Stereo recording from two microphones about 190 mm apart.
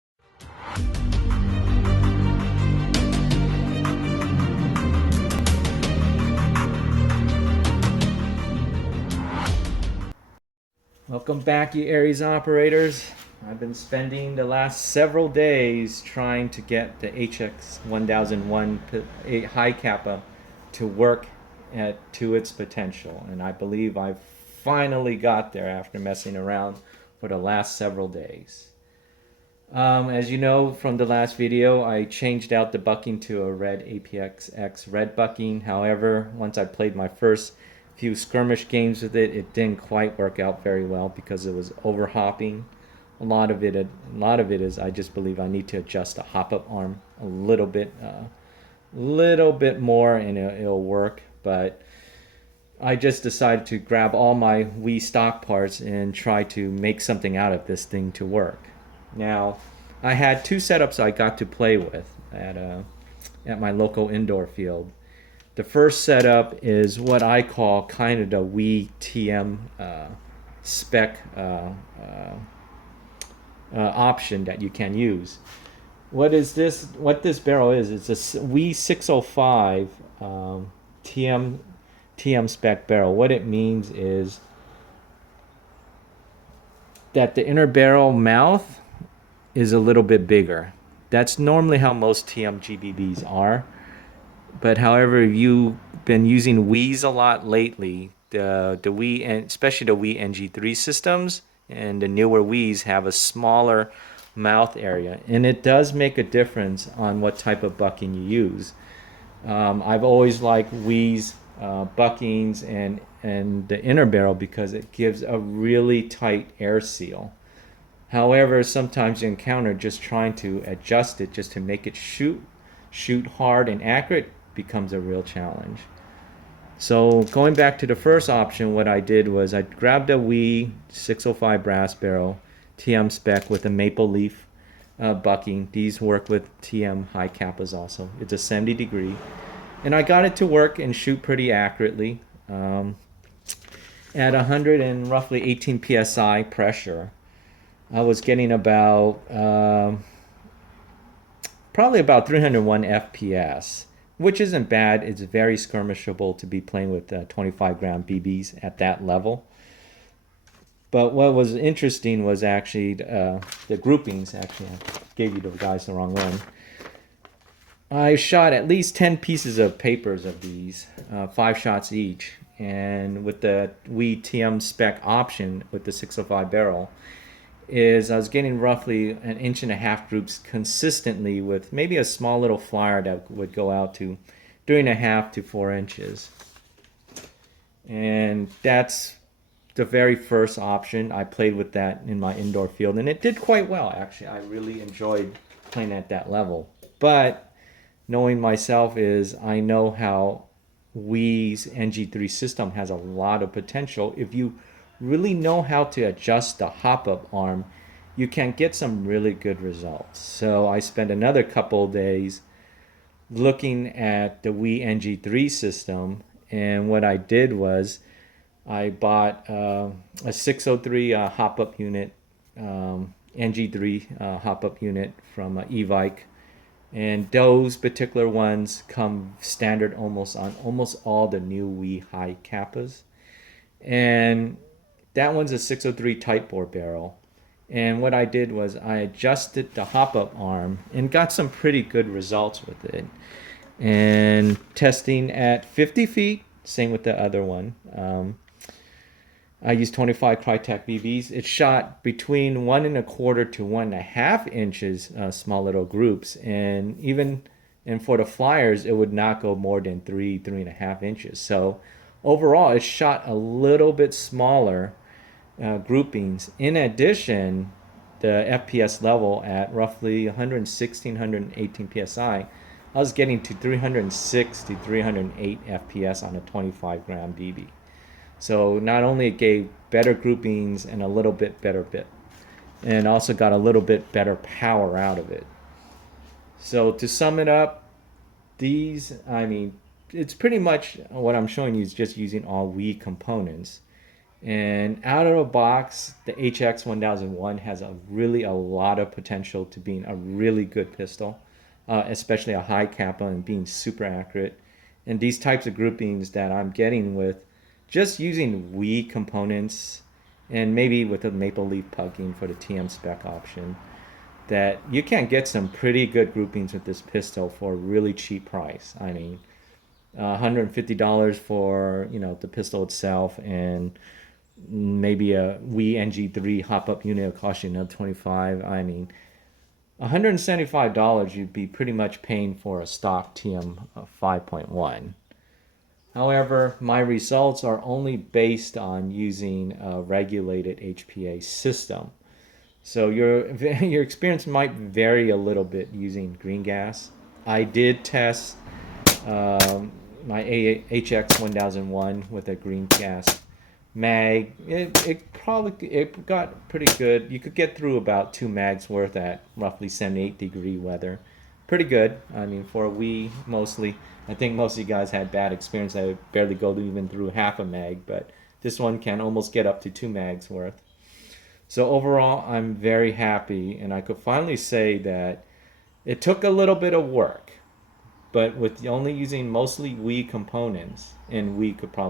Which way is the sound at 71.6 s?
50° right (ahead or behind).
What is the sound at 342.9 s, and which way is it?
Speech, 50° right (ahead or behind).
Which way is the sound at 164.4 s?
15° right (ahead or behind).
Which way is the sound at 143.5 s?
40° right (ahead or behind).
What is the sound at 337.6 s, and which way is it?
Speech, 30° right (ahead or behind).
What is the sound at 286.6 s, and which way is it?
Speech, 55° right (ahead or behind).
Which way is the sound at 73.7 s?
45° right (ahead or behind).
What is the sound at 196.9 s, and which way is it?
Speech, 40° right (ahead or behind).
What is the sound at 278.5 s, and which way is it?
Speech, 50° right (ahead or behind).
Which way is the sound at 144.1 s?
55° right (ahead or behind).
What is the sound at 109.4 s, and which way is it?
Speech, 55° right (ahead or behind).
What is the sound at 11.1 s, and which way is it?
Speech, 60° right (ahead or behind).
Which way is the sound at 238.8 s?
50° right (ahead or behind).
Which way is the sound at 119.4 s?
45° right (ahead or behind).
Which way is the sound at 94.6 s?
55° right (ahead or behind).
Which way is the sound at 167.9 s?
45° right (ahead or behind).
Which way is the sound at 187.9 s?
60° right (ahead or behind).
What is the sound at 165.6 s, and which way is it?
Speech, 45° right (ahead or behind).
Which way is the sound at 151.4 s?
50° right (ahead or behind).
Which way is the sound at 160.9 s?
45° right (ahead or behind).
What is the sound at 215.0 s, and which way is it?
Speech, 45° right (ahead or behind).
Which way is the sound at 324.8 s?
45° right (ahead or behind).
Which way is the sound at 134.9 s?
50° right (ahead or behind).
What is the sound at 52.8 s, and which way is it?
Speech, 55° right (ahead or behind).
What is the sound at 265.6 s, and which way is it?
Speech, 40° right (ahead or behind).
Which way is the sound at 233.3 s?
50° right (ahead or behind).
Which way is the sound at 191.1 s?
40° right (ahead or behind).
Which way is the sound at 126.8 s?
50° right (ahead or behind).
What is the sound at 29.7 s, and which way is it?
Speech, 60° right (ahead or behind).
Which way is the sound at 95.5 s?
55° right (ahead or behind).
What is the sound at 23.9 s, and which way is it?
Speech, 50° right (ahead or behind).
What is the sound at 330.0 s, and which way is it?
Speech, 40° right (ahead or behind).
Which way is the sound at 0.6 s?
Centre (ahead or behind).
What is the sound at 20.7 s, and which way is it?
Speech, 40° right (ahead or behind).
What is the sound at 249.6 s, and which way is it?
Speech, 50° right (ahead or behind).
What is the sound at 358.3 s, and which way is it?
Speech, 45° right (ahead or behind).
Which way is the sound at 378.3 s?
35° right (ahead or behind).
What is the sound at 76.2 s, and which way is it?
Speech, 35° right (ahead or behind).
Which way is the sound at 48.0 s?
50° right (ahead or behind).